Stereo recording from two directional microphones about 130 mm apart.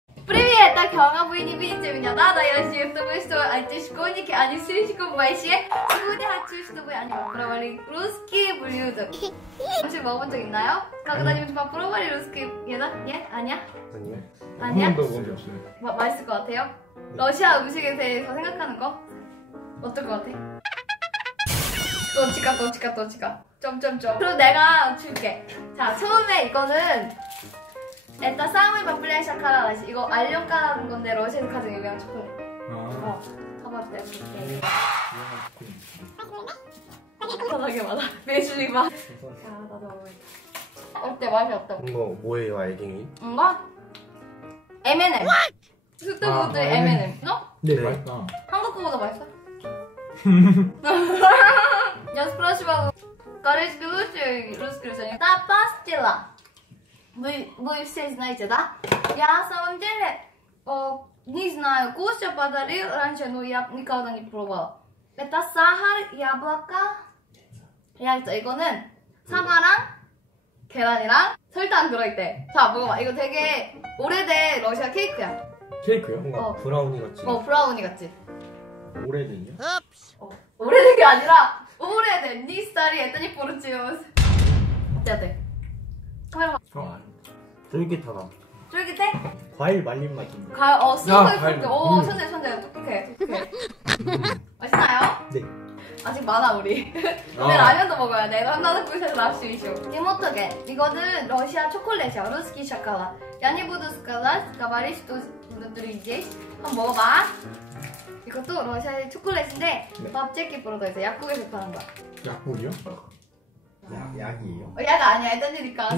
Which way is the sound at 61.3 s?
10° left (ahead or behind).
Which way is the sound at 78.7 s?
Centre (ahead or behind).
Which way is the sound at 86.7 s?
30° left (ahead or behind).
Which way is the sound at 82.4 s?
20° left (ahead or behind).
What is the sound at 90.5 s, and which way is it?
A woman's voice, 15° left (ahead or behind).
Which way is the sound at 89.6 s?
20° right (ahead or behind).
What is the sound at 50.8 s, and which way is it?
A woman's voice, 10° left (ahead or behind).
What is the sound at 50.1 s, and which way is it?
Speech, 30° left (ahead or behind).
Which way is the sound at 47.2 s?
10° left (ahead or behind).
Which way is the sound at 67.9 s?
10° left (ahead or behind).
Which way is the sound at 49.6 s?
5° left (ahead or behind).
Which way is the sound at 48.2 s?
10° left (ahead or behind).